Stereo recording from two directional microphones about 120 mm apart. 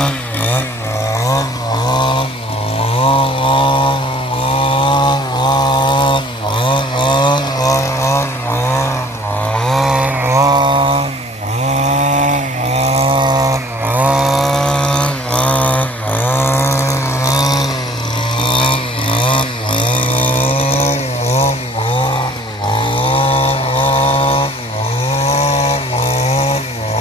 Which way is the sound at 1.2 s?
25° left (ahead or behind).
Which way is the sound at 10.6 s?
40° right (ahead or behind).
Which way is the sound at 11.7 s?
75° right (ahead or behind).